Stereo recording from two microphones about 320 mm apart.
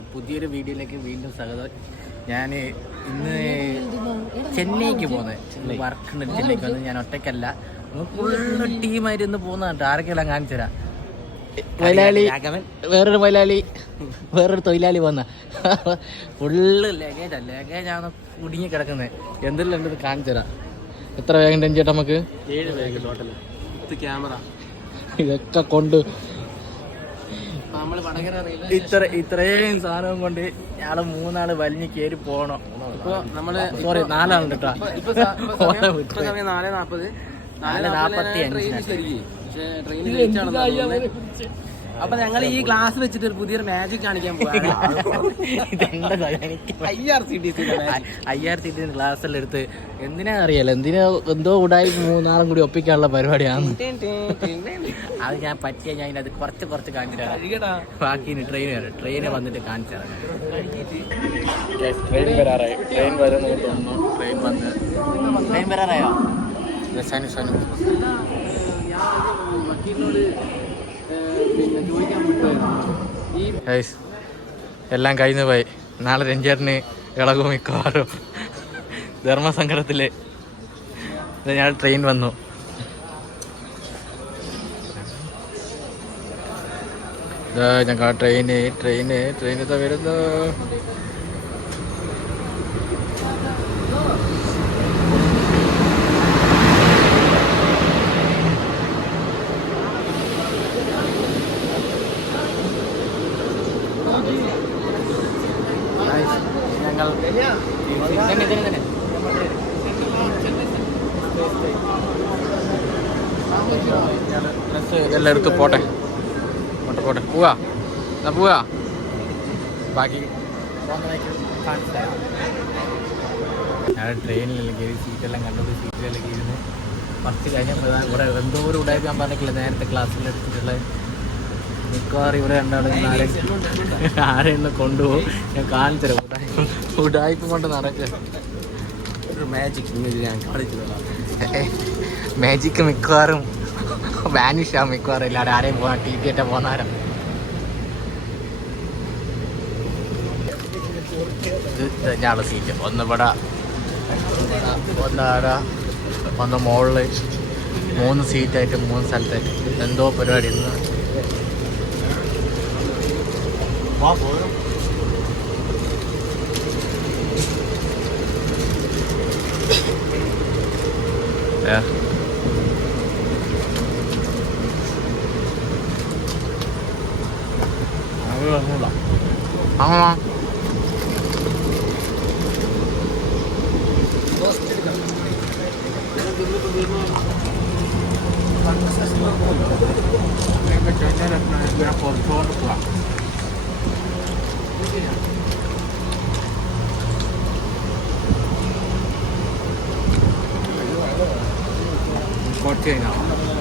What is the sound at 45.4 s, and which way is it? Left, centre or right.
Speech, centre.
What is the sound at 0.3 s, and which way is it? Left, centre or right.
A man's voice, centre.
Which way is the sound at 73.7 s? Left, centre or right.
Centre.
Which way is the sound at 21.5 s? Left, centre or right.
Centre.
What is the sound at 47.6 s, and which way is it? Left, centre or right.
Speech, centre.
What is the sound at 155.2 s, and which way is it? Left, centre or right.
Speech, centre.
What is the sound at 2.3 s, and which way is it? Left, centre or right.
A man's voice, centre.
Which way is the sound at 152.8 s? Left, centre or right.
Centre.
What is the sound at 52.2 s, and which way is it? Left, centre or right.
Speech, left.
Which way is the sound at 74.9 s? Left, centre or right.
Centre.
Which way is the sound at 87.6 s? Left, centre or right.
Centre.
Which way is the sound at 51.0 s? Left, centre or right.
Centre.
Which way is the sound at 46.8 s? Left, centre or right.
Centre.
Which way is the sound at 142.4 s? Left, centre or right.
Centre.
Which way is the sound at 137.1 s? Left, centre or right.
Centre.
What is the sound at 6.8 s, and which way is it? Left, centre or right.
A man's voice, centre.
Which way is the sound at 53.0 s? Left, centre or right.
Centre.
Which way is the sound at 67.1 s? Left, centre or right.
Centre.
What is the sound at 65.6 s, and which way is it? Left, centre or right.
Speech, centre.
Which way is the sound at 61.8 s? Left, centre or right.
Centre.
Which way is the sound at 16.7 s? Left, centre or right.
Centre.